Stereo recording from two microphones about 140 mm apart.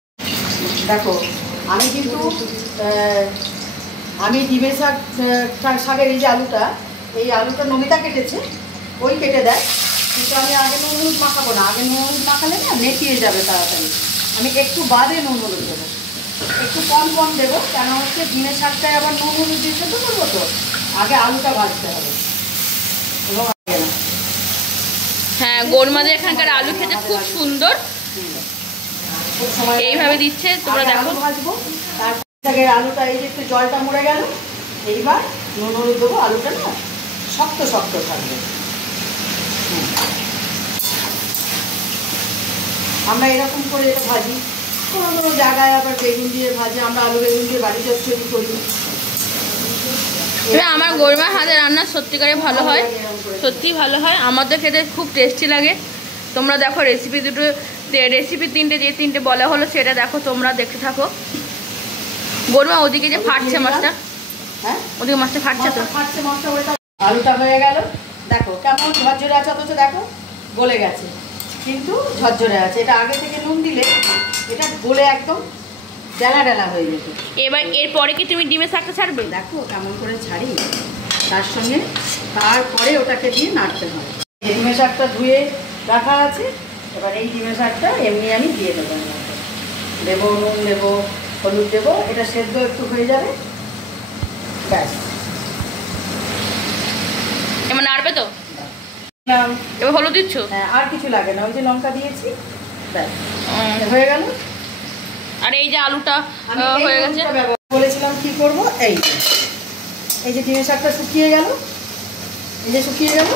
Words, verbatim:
দেখো আমি কিন্তু আমি ডিমের শাক শাকের এই যে আলুটা, এই আলুটা নমিতা কেটেছে, ওই কেটে দেয়, কিন্তু আমি আগে নুন হলুদ মাখাবো না। আগে নুন হলুদ মাখালে না নেতিয়ে যাবে তাড়াতাড়ি। আমি একটু বাদে নুন হলুদ দেবো, একটু কম কম দেবো, কেন হচ্ছে ডিমের শাকটায় আবার নুন হলুদ দিয়ে সেদ্ধ করবো, তো আগে আলুটা ভাজতে হবে। এবং আগে না, হ্যাঁ গোলমাদের এখানকার আলু খেতে খুব সুন্দর, এইভাবে দিচ্ছে তোমরা দেখো। ভাজবো, তারপরে আলুটা এই যে একটু জলটা মরে গেল, এইবার নুন হলুদ দেবো। আলুটা না শক্ত শক্ত থাকবে। আমরা এরকম করে এটা ভাজি, কোনো কোনো জায়গায় আবার বেগুন দিয়ে ভাজি, আমরা আলু বেগুন দিয়ে বাড়ি চচ্চড়ি করি। আমার গরিমার হাতে রান্না সত্যিকারে ভালো হয়, সত্যি ভালো হয়, আমাদের খেতে খুব টেস্টি লাগে। তোমরা দেখো রেসিপি দুটো, রেসিপি তিনটে, যে তিনটে বলা হলো সেটা দেখো, তোমরা দেখতে থাকো। গরিমা ওদিকে যে ফাটছে মাছটা, হ্যাঁ ওদিকে মাছটা ফাটছে, তো ফাটছে মাছটা। ওটা আলুটা হয়ে গেল, দেখো কেমন ঝরঝরে আছে, অথচ দেখো গলে গেছে, কিন্তু ঝরঝরে আছে। এটা আগে থেকে নুন দিলে এটা গলে একদম ডেলা ডেলা হয়ে যেত। এবার এরপরে কি তুমি ডিমের শাকটা ছাড়বে? দেখো কেমন করে ছাড়ি, তার সঙ্গে তারপরে ওটাকে দিয়ে নাড়তে হয়। ডিমের শাকটা ধুয়ে রাখা আছে, এবার এই ডিমের শাকটা এমনি আমি দিয়ে দেবো। দেবো নুন দেবো, হলুদ দেবো, এটা সেদ্ধ একটু হয়ে যাবে, ব্যাস। এবার নাড়বে তো? এবার হলুদ দিচ্ছ? হ্যাঁ, আর কিছু লাগে না, ওই যে লঙ্কা দিয়েছি, ব্যাস হয়ে গেল। আর এই যে আলুটা হয়ে গেছে, বলেছিলাম কি করব, এই এই যে ডিমের শাকটা শুকিয়ে গেল, এই যে শুকিয়ে গেল,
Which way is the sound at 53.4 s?
50° left (ahead or behind).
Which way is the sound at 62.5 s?
20° left (ahead or behind).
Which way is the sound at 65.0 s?
20° left (ahead or behind).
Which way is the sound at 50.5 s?
25° left (ahead or behind).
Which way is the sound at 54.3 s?
30° left (ahead or behind).